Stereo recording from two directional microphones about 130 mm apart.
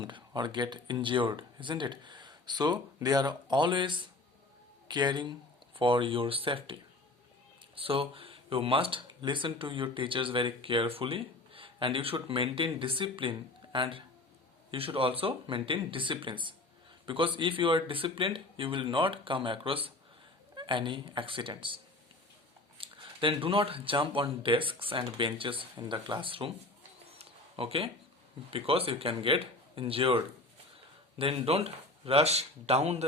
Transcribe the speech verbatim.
or get injured, isn't it? So they are always caring for your safety. So you must listen to your teachers very carefully, and you should maintain discipline, and you should also maintain disciplines, because if you are disciplined, you will not come across any accidents. Then do not jump on desks and benches in the classroom, okay, because you can get injured. Then don't rush down the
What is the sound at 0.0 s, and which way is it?
Speech, 35° right (ahead or behind).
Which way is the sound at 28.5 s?
45° right (ahead or behind).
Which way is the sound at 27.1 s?
45° right (ahead or behind).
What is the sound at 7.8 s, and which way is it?
Speech, 45° right (ahead or behind).